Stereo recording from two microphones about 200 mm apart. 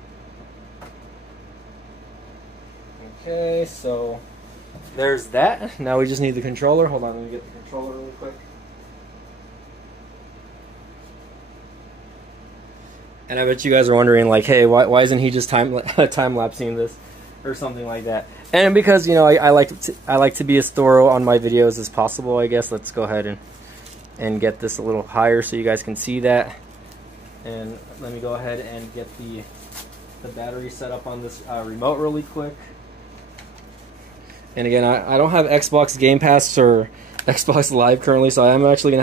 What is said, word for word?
Okay, so there's that. Now we just need the controller. Hold on, let me get the controller really quick. And I bet you guys are wondering, like, hey, why, why isn't he just time time lapsing this or something like that? And because, you know, I, I like to I like to be as thorough on my videos as possible, I guess. Let's go ahead and and get this a little higher so you guys can see that. And let me go ahead and get the the battery set up on this uh, remote really quick. And again, I, I don't have Xbox Game Pass or Xbox Live currently, so I'm actually gonna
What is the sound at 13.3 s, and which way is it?
Speech, 45° right (ahead or behind).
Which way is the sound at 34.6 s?
50° right (ahead or behind).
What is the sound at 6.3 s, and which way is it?
Speech, 50° right (ahead or behind).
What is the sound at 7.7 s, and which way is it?
Speech, 30° right (ahead or behind).